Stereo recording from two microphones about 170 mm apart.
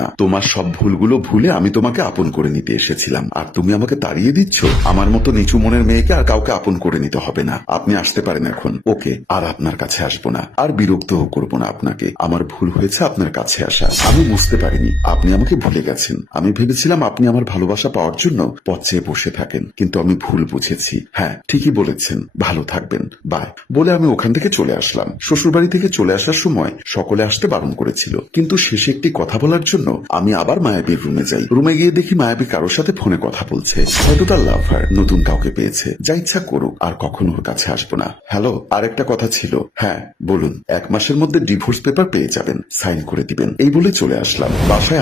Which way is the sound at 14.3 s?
10° left (ahead or behind).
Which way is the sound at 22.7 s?
20° left (ahead or behind).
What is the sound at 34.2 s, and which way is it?
Speech, 15° left (ahead or behind).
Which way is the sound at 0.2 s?
5° left (ahead or behind).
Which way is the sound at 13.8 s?
Centre (ahead or behind).